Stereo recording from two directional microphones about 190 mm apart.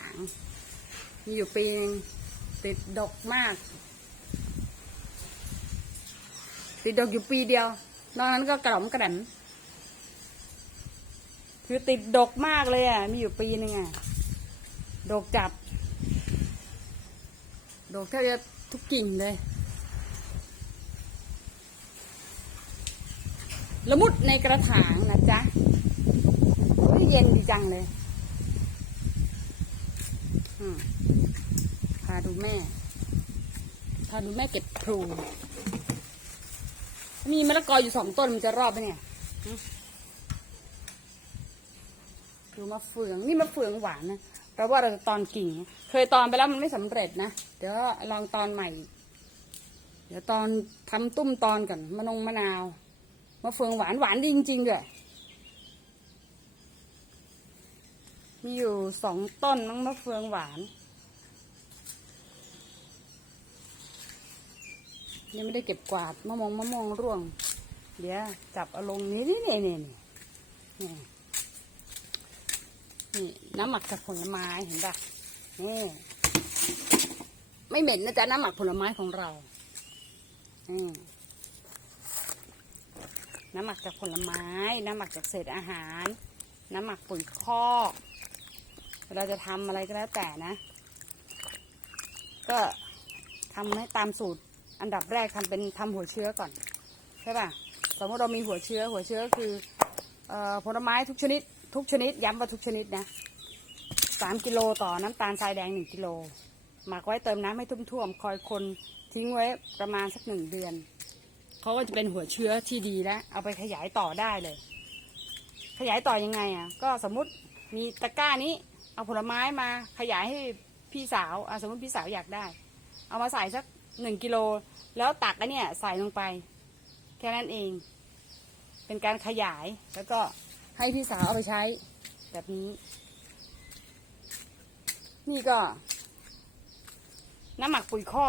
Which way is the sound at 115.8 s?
10° right (ahead or behind).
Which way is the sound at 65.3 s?
20° right (ahead or behind).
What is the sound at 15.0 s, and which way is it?
Speech, 15° right (ahead or behind).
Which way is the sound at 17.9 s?
15° right (ahead or behind).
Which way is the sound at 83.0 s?
10° right (ahead or behind).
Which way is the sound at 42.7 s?
20° right (ahead or behind).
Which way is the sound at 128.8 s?
10° right (ahead or behind).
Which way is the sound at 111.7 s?
35° right (ahead or behind).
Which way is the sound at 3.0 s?
15° right (ahead or behind).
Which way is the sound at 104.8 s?
10° right (ahead or behind).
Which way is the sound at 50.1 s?
15° right (ahead or behind).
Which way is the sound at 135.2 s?
15° right (ahead or behind).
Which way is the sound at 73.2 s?
20° right (ahead or behind).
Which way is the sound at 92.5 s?
15° right (ahead or behind).